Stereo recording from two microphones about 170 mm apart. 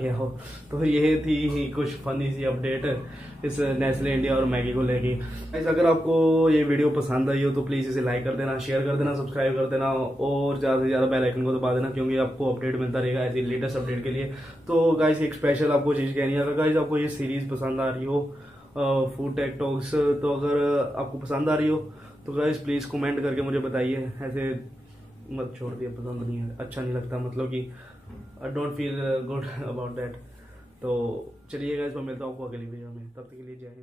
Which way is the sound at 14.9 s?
10° right (ahead or behind).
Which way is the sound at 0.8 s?
5° right (ahead or behind).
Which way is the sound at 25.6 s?
20° right (ahead or behind).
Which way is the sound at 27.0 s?
5° right (ahead or behind).